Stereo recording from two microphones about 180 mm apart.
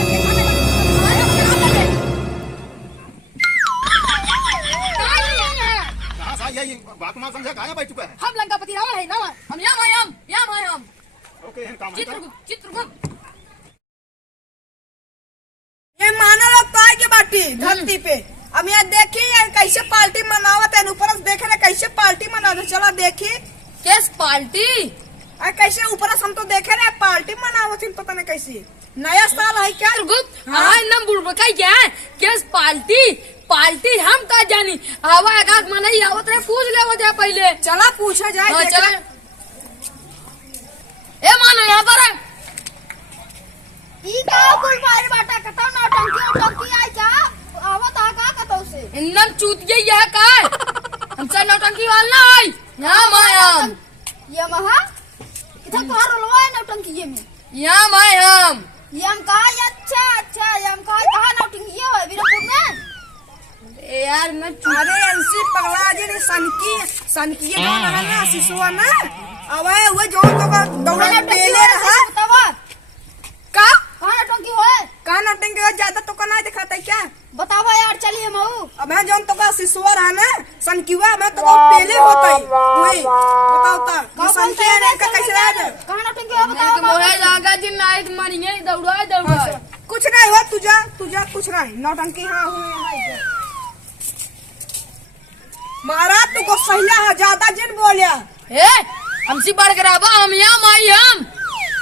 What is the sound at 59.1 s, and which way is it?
A woman's voice, 15° left (ahead or behind).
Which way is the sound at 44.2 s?
Centre (ahead or behind).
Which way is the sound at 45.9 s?
Centre (ahead or behind).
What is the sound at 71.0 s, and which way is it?
A woman's voice, 15° left (ahead or behind).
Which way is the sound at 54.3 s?
15° left (ahead or behind).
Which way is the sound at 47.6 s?
15° left (ahead or behind).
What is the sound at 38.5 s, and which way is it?
A man's voice, 5° right (ahead or behind).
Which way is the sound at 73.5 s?
5° left (ahead or behind).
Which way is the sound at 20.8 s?
15° left (ahead or behind).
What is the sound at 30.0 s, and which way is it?
A woman's voice, centre (ahead or behind).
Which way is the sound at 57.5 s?
Centre (ahead or behind).